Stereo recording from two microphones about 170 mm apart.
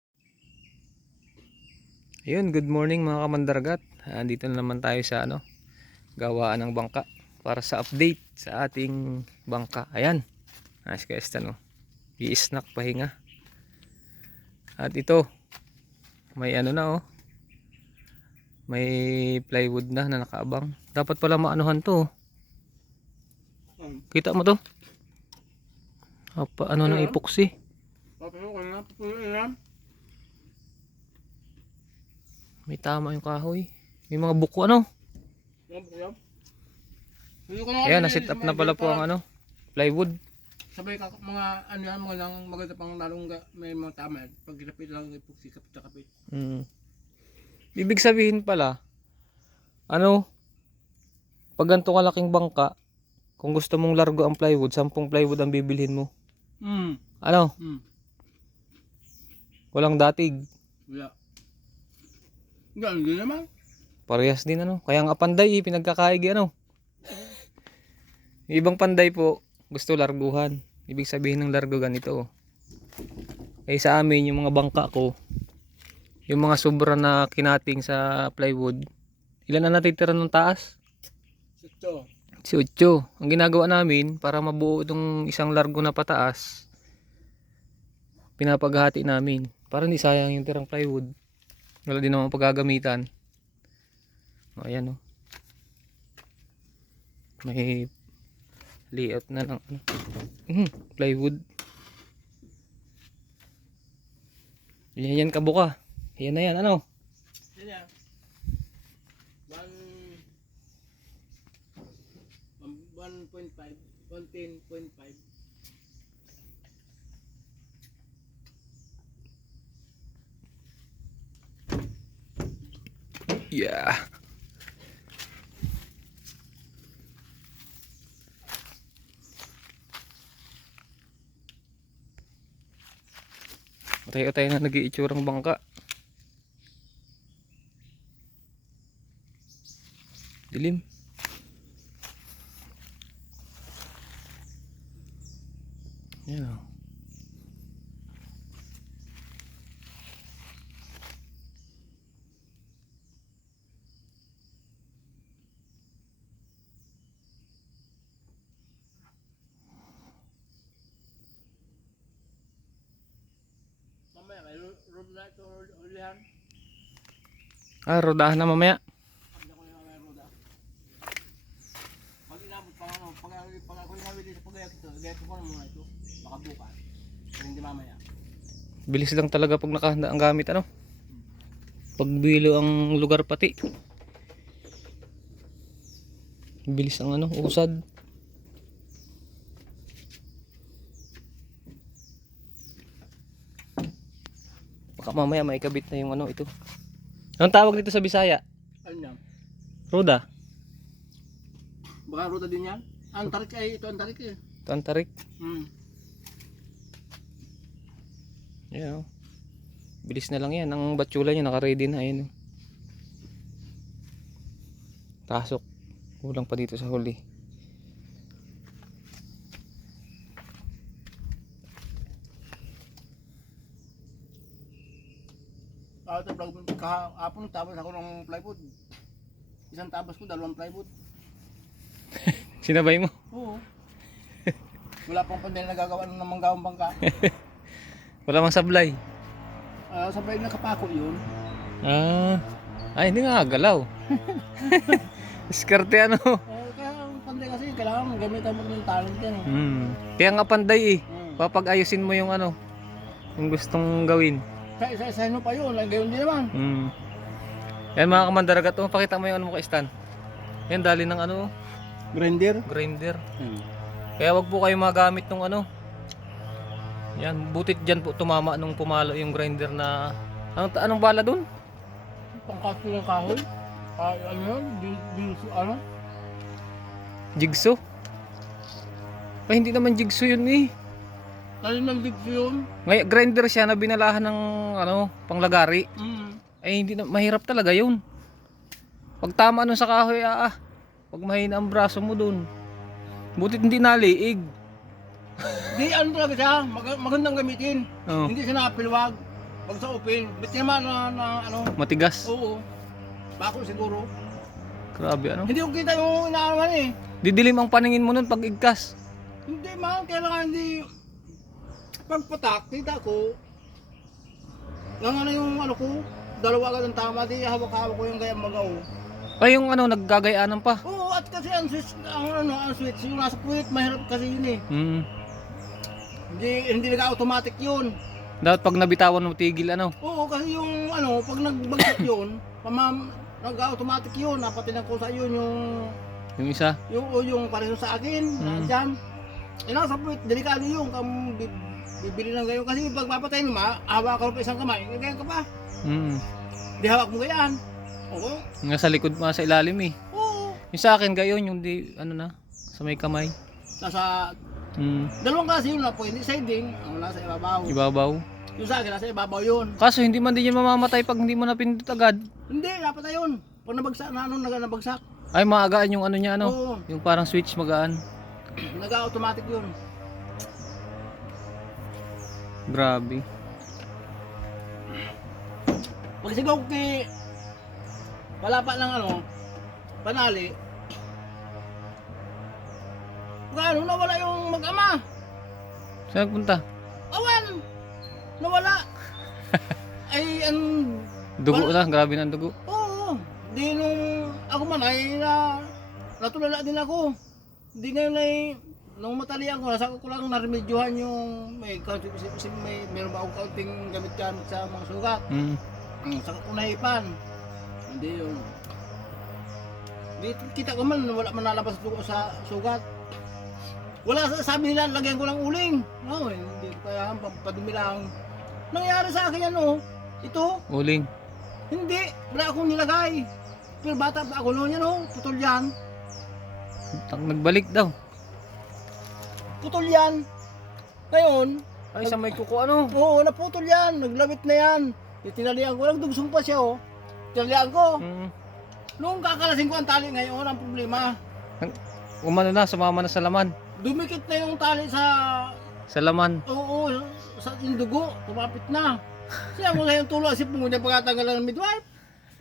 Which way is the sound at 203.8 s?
40° right (ahead or behind).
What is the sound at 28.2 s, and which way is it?
Cricket, 50° right (ahead or behind).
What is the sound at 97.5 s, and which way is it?
Speech, 15° right (ahead or behind).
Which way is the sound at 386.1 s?
Centre (ahead or behind).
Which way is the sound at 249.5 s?
10° right (ahead or behind).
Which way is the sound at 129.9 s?
Centre (ahead or behind).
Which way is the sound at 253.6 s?
25° right (ahead or behind).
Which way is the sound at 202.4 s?
25° right (ahead or behind).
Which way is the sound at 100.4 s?
50° right (ahead or behind).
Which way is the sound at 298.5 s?
5° right (ahead or behind).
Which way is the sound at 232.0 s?
30° right (ahead or behind).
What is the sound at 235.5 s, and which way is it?
A man's voice, 30° right (ahead or behind).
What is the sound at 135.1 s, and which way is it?
Speech, centre (ahead or behind).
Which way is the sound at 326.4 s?
10° right (ahead or behind).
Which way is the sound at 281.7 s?
5° right (ahead or behind).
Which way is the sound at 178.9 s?
25° right (ahead or behind).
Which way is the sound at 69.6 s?
25° right (ahead or behind).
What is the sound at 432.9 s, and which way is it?
Speech, 70° right (ahead or behind).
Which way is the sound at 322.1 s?
10° right (ahead or behind).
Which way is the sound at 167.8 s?
20° right (ahead or behind).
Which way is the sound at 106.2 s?
55° right (ahead or behind).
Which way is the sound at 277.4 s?
20° right (ahead or behind).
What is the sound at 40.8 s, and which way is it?
Speech, 70° right (ahead or behind).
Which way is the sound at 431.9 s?
20° left (ahead or behind).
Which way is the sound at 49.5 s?
15° right (ahead or behind).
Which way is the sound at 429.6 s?
40° right (ahead or behind).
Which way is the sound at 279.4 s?
15° right (ahead or behind).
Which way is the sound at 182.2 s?
70° right (ahead or behind).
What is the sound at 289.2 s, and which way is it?
A man's voice, centre (ahead or behind).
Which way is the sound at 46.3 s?
35° right (ahead or behind).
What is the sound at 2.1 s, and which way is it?
Speech, 10° right (ahead or behind).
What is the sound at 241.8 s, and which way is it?
Speech, 55° right (ahead or behind).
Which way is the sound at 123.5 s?
10° right (ahead or behind).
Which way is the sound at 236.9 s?
35° right (ahead or behind).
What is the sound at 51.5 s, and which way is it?
Speech, 25° right (ahead or behind).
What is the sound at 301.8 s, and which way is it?
A man's voice, centre (ahead or behind).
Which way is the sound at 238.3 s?
15° right (ahead or behind).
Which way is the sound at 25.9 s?
10° right (ahead or behind).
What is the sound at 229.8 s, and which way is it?
Speech, 5° right (ahead or behind).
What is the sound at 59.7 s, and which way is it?
Speech, 20° right (ahead or behind).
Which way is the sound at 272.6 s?
10° right (ahead or behind).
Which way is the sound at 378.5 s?
10° right (ahead or behind).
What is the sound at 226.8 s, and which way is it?
Speech, 20° right (ahead or behind).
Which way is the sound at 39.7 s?
20° right (ahead or behind).